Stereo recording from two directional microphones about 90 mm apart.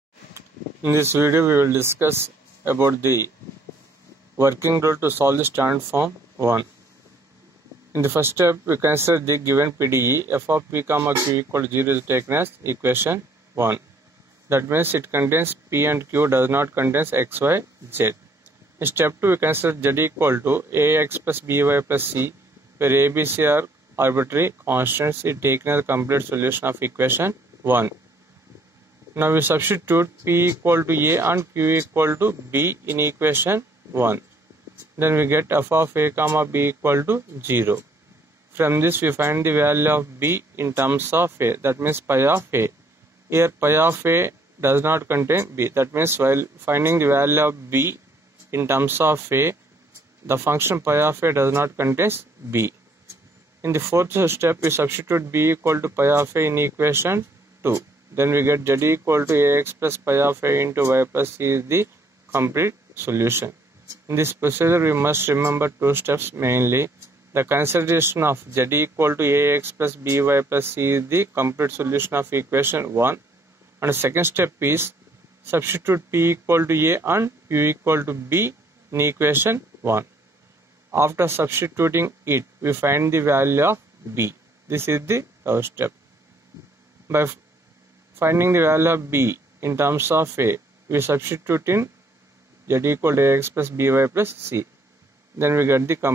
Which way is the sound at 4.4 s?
30° right (ahead or behind).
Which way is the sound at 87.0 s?
30° right (ahead or behind).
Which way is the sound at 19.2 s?
25° right (ahead or behind).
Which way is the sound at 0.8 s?
30° right (ahead or behind).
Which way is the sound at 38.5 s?
25° right (ahead or behind).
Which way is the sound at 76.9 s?
30° right (ahead or behind).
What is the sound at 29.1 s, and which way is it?
Speech, 25° right (ahead or behind).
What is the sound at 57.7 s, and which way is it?
Speech, 30° right (ahead or behind).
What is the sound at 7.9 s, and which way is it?
Speech, 30° right (ahead or behind).